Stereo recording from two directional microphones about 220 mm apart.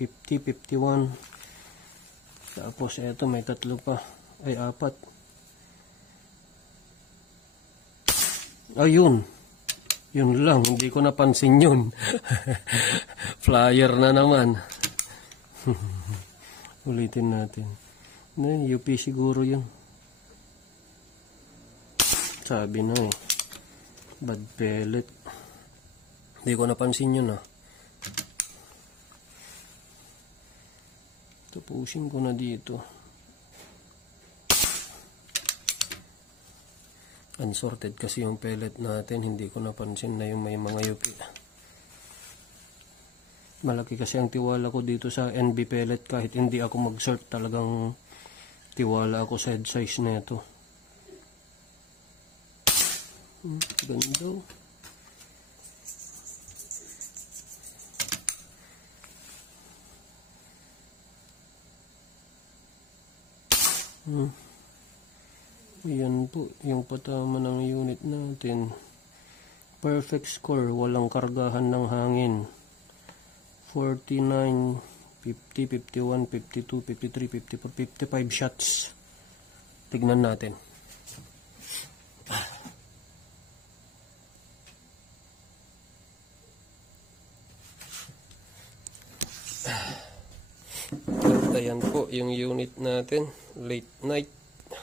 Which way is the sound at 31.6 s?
40° left (ahead or behind).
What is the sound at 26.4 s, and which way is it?
Speech, 55° left (ahead or behind).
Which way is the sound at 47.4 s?
40° left (ahead or behind).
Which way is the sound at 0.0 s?
40° left (ahead or behind).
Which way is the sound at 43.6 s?
40° left (ahead or behind).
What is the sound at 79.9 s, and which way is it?
Speech, 50° left (ahead or behind).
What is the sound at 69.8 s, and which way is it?
Speech, 40° left (ahead or behind).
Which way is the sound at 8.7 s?
35° left (ahead or behind).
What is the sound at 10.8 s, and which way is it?
Speech, 45° left (ahead or behind).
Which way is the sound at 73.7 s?
40° left (ahead or behind).